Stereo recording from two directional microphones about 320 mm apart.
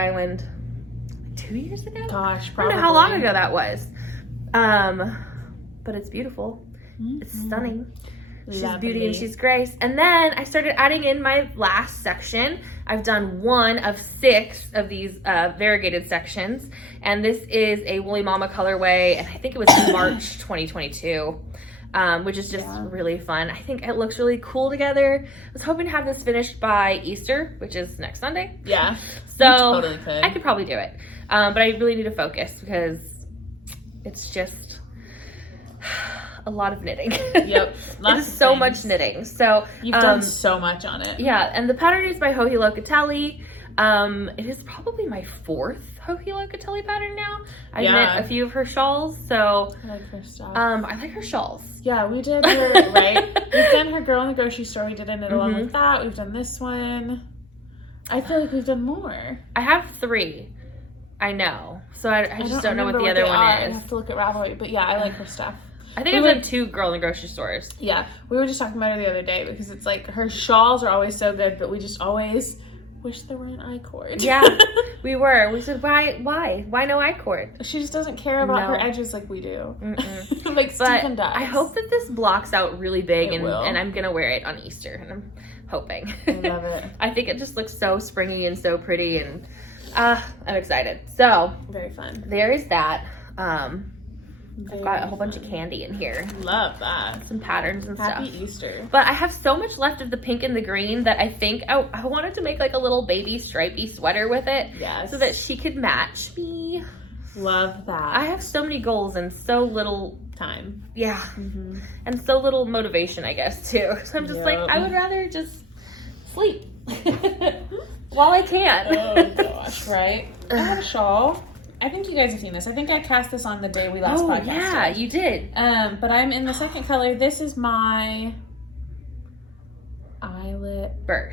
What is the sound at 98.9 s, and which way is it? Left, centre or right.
A woman's voice, centre.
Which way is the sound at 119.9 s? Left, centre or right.
Centre.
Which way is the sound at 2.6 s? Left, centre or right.
Centre.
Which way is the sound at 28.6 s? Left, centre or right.
Centre.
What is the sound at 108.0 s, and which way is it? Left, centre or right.
A woman's voice, centre.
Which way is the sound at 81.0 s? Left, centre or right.
Centre.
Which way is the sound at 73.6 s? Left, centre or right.
Centre.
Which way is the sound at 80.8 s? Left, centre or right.
Centre.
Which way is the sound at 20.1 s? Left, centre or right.
Centre.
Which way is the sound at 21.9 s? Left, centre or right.
Centre.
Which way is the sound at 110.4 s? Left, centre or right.
Centre.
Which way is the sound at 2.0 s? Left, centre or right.
Centre.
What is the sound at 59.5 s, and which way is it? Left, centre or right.
Speech, centre.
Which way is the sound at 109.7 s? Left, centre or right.
Centre.